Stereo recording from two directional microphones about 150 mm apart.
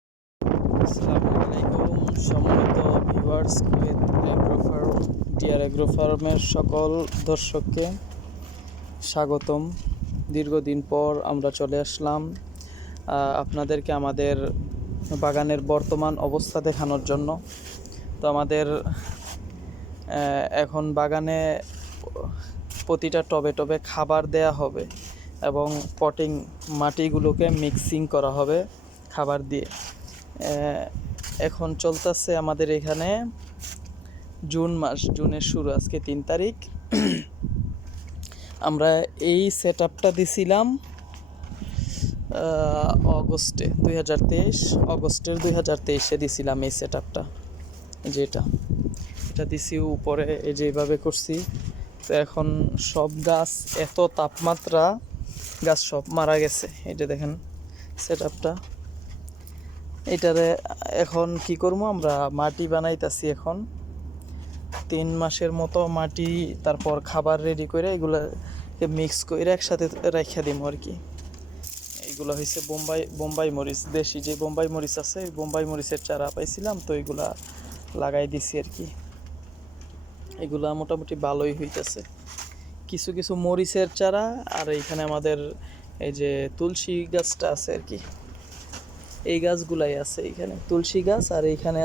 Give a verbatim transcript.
আসসালামু আলাইকুম সম্মানিত viewers, Kuwait agro farm TR agro ফার্মের সকল দর্শককে স্বাগতম। দীর্ঘদিন পর আমরা চলে আসলাম আপনাদেরকে আমাদের বাগানের বর্তমান অবস্থা দেখানোর জন্য। তো আমাদের এখন বাগানে প্রতিটা টবে টবে খাবার দেয়া হবে এবং পটিং মাটিগুলোকে মিক্সিং করা হবে খাবার দিয়ে। এখন চলতেছে আমাদের এখানে জুন মাস, জুনের শুরু, আজকে তিন তারিখ। আমরা এই সেট আপটা দিছিলাম অগস্টে দুই হাজার তেইশ অগস্টের দুই হাজার তেইশে দিছিলাম এই সেট আপটা, যেটা এটা দিছি উপরে এই যে এইভাবে করছি। তো এখন সব গাছ এত তাপমাত্রা, গাছ সব মারা গেছে। এটা দেখেন সেট আপটা। এটারে এখন কি করবো, আমরা মাটি বানাইতেছি। এখন তিন মাসের মতো মাটি, তারপর খাবার রেডি করে এগুলোকে মিক্স করে একসাথে রেখে দিব আর কি। এইগুলো হয়েছে বোম্বাই বোম্বাই মরিচ, দেশি যে বোম্বাই মরিচ আছে, ওই বোম্বাই মরিচের চারা পাইছিলাম, তো এইগুলা লাগাই দিছি আর কি। এগুলা মোটামুটি ভালোই হইতেছে। কিছু কিছু মরিচের চারা, আর এইখানে আমাদের এই যে তুলসী গাছটা আছে আর কি, এই গাছগুলাই আছে এইখানে, তুলসী গাছ। আর এইখানে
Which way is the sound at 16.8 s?
35° left (ahead or behind).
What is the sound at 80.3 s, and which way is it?
Speech, 5° right (ahead or behind).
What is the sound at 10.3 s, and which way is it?
Speech, 15° left (ahead or behind).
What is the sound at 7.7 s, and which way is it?
Speech, 25° left (ahead or behind).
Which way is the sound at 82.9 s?
5° right (ahead or behind).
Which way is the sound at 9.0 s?
30° left (ahead or behind).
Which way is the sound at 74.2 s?
10° left (ahead or behind).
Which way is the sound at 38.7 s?
20° left (ahead or behind).